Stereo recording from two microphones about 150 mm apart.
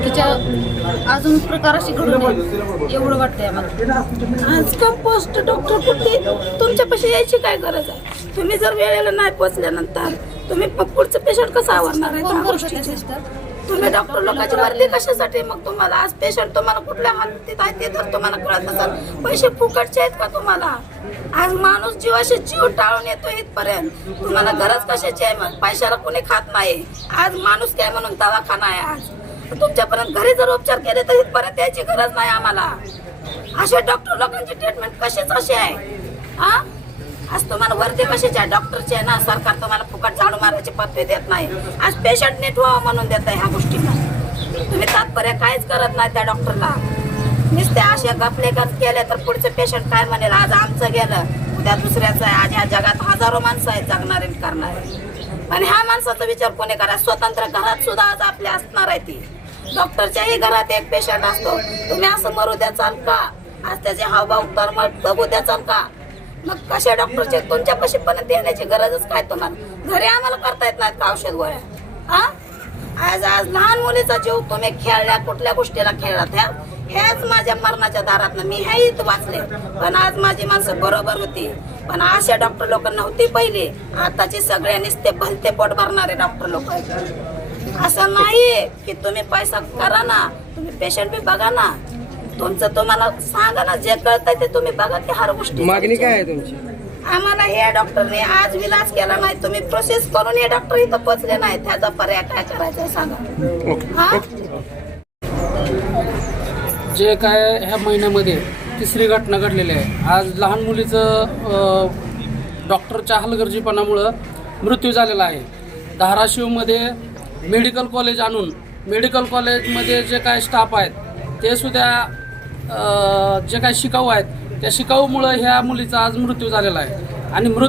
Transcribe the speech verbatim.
त्याच्या अजून प्रकार अशी घडून एवढं वाटतंय आम्हाला. आज कंपोस्ट डॉक्टर कुठे तुमच्यापाशी यायची काय गरज आहे? तुम्ही जर वेळेला नाही पोचल्यानंतर तुम्ही पुढचं पेशंट कसं आवरणार आहे? तुम्ही डॉक्टर लोकांची वर्दी कशासाठी? मग तुम्हाला आज पेशंट तुम्हाला कुठल्या हालतीत आहे ते तर तुम्हाला कळत असेल. पैसे फुकटचे आहेत का तुम्हाला? आज माणूस जीवाशी जीव टाळून येतो इथपर्यंत. तुम्हाला गरज कशाची आहे? मग पैशाला कोणी खात नाही. आज माणूस काय म्हणून दवाखाना आहे. आज तुमच्यापर्यंत घरी जर उपचार केले तर इथपर्यंत यायची गरज नाही आम्हाला. अशा डॉक्टर लोकांची ट्रीटमेंट कशीच अशी आहे? हा आज तुम्हाला वर्दी कशाची आहे? डॉक्टरची आहे ना. सरकार तुम्हाला फुकट झाडू मारायची पद्धती देत नाही. आज पेशंट नीट व्हावं म्हणून देत आहे ह्या गोष्टीला. तुम्ही तात्पर्य काहीच करत नाही त्या डॉक्टरला. नुसते असे गपले गप केले तर पुढचं पेशंट काय म्हणेल? आज आमचं गेलं उद्या दुसऱ्याचं आहे. आज ह्या जगात हजारो माणसं आहेत जगणारे करणारे. पण ह्या माणसाचा विचार कोणी करा? स्वतंत्र घरात सुद्धा आज आपल्या असणार आहे ती. डॉक्टरच्याही घरात एक पेशंट असतो. तुम्ही असं मरू द्या चाल का? आज त्याचे हावभाव तर मग बघू द्या चाल का? मग कशा डॉक्टरचे तुमच्यापाशी पण देण्याची गरजच काय तुम्हाला? घरी आम्हाला करता येत नाहीत का औषध गोळ्या? हा आज आज लहान मुलीचा जीव तुम्ही खेळल्या कुठल्या गोष्टीला खेळलात? ह्या ह्याच माझ्या मरणाच्या दारात मी ह्या इथं वाचले. पण आज माझी माणसं बरोबर होती. पण अशा डॉक्टर लोक नव्हती पहिले. आताचे सगळ्यांनीच ते भलते पोट भरणारे डॉक्टर लोक. असं नाही की तुम्ही पैसा करा ना, तुम्ही पेशंट बी बघा ना. तुमचं तुम्हाला सांगा ना, जे कळतंय ते तुम्ही बघा. की हर गोष्टी मागणी काय आहे तुमची? आम्हाला हे डॉक्टरने आज विलास केला नाही. तुम्ही प्रोसेस करून हे डॉक्टर इथं पोचले नाही. त्याचा पर्याय काय करायचा सांगा. हा जे काय ह्या महिन्यामध्ये तिसरी घटना घडलेली आहे. आज लहान मुलीचं डॉक्टरच्या हलगर्जीपणामुळं मृत्यू झालेला आहे. धाराशिवमध्ये मेडिकल कॉलेज आणून मेडिकल कॉलेजमध्ये जे काय स्टाफ आहेत ते सुद्धा जे काय शिकाऊ आहेत त्या शिकाऊमुळं ह्या मुलीचा आज मृत्यू झालेला आहे. आणि मृत्यू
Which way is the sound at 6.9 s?
10° left (ahead or behind).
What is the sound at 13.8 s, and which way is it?
Speech, 20° left (ahead or behind).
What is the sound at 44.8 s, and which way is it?
A woman's voice, 10° left (ahead or behind).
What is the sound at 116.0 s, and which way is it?
Speech, 10° left (ahead or behind).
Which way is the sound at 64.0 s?
15° left (ahead or behind).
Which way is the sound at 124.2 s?
35° left (ahead or behind).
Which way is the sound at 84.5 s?
10° left (ahead or behind).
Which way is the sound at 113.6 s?
5° left (ahead or behind).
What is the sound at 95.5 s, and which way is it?
A man's voice, 55° left (ahead or behind).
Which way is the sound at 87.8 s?
15° left (ahead or behind).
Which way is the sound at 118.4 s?
40° left (ahead or behind).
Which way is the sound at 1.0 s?
10° left (ahead or behind).